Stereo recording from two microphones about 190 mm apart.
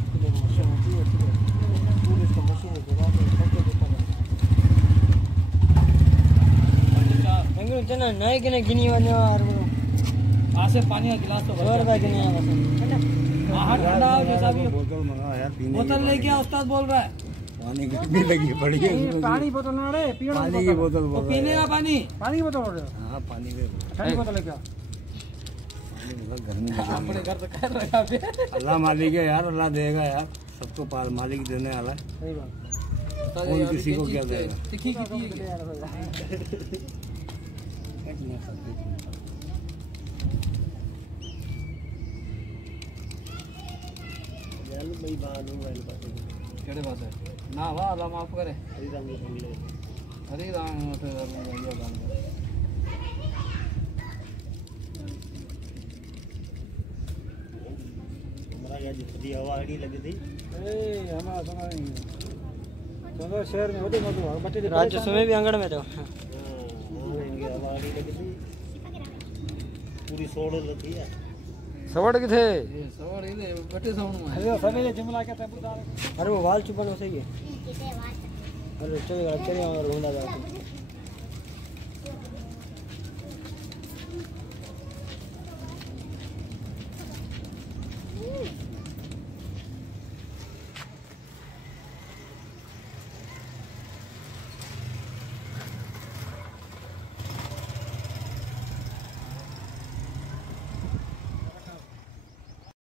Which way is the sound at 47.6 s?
10° right (ahead or behind).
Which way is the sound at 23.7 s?
10° right (ahead or behind).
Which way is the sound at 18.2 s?
50° right (ahead or behind).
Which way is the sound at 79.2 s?
30° left (ahead or behind).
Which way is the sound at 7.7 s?
35° left (ahead or behind).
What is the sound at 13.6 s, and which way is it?
A man's voice, 40° right (ahead or behind).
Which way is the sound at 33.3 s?
25° right (ahead or behind).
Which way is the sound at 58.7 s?
40° left (ahead or behind).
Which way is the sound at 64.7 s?
35° right (ahead or behind).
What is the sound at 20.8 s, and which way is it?
Speech, 20° right (ahead or behind).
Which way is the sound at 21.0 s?
35° right (ahead or behind).